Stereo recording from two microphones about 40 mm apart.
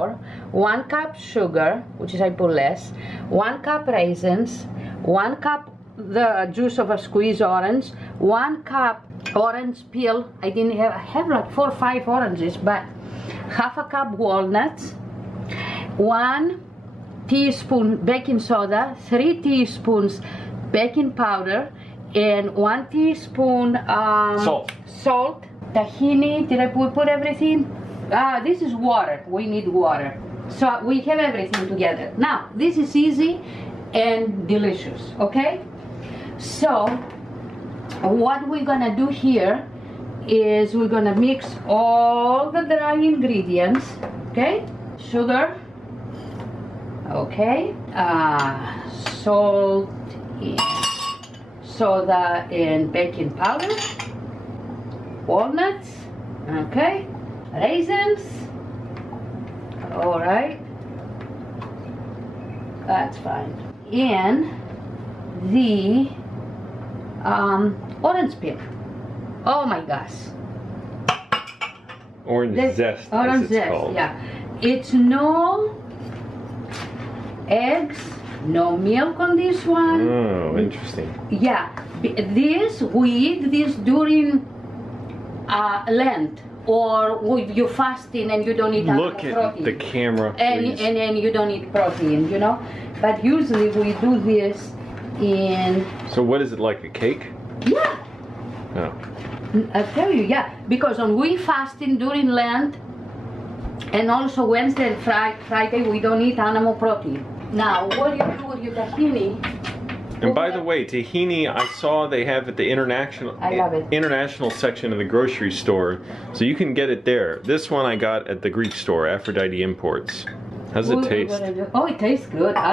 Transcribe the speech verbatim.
one cup sugar, which is I put less, one cup raisins, one cup the juice of a squeezed orange, one cup orange peel. I didn't have, I have like four or five oranges, but half a cup walnuts, one teaspoon baking soda, three teaspoons baking powder, and one teaspoon um, salt. Salt, tahini. Did I put, put everything? Uh, this is water. We need water. So we have everything together. Now, this is easy and delicious, okay? So, what we're gonna do here is we're gonna mix all the dry ingredients, okay? Sugar, okay? Uh, salt, and soda, and baking powder, walnuts, okay? Raisins, all right, that's fine, and the um, orange peel. Oh my gosh, orange this, zest, orange as it's zest, called. Yeah, it's no eggs, no milk on this one. Oh, interesting. Yeah, this we eat this during uh, Lent. Or you're fasting and you don't eat Look at protein. the camera, and, and and you don't eat protein, you know. But usually we do this in. So what is it, like a cake? Yeah. Oh. I tell you, yeah, because on we fasting during Lent, and also Wednesday and Friday we don't eat animal protein. Now, what do you do with your tahini? And by the way, tahini, I saw they have at the international I love it. international section of the grocery store, so you can get it there. This one I got at the Greek store, Aphrodite Imports. How's it taste? Oh, it tastes good.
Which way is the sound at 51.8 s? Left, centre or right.
Centre.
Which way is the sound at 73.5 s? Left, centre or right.
Centre.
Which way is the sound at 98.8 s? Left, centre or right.
Right.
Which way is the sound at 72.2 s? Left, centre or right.
Right.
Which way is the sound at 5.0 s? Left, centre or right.
Centre.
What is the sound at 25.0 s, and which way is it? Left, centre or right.
A woman's voice, centre.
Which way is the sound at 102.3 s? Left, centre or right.
Centre.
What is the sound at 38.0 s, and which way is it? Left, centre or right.
A woman's voice, centre.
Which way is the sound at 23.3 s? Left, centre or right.
Centre.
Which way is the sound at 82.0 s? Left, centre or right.
Centre.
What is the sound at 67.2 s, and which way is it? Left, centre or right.
A woman's voice, centre.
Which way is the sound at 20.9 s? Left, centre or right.
Right.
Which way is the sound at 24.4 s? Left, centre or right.
Centre.